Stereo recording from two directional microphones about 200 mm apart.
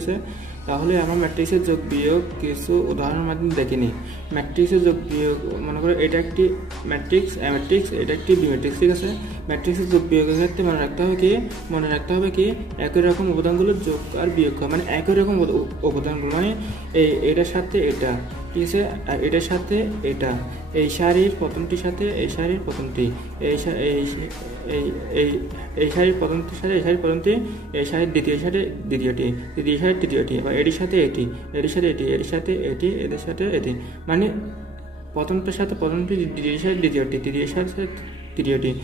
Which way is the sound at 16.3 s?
35° right (ahead or behind).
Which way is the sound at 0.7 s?
40° right (ahead or behind).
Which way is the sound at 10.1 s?
40° right (ahead or behind).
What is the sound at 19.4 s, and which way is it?
Speech, 40° right (ahead or behind).